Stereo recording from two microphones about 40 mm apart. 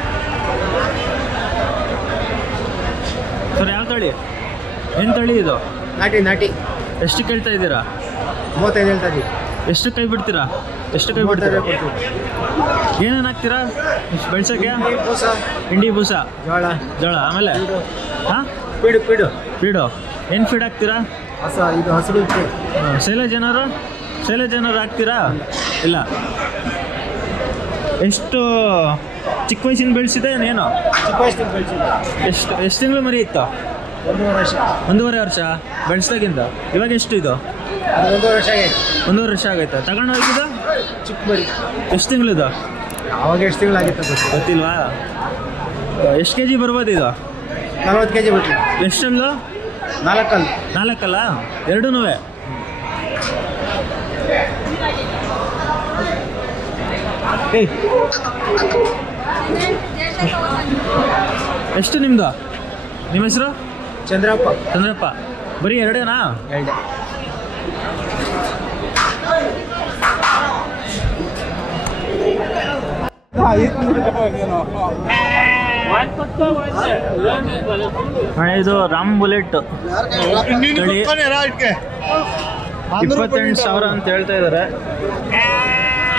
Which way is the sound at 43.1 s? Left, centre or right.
Left.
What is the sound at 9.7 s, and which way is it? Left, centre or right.
Speech, left.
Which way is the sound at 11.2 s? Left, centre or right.
Left.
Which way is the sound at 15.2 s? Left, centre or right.
Left.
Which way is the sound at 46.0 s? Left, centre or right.
Left.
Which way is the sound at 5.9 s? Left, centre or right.
Left.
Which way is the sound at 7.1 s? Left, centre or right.
Left.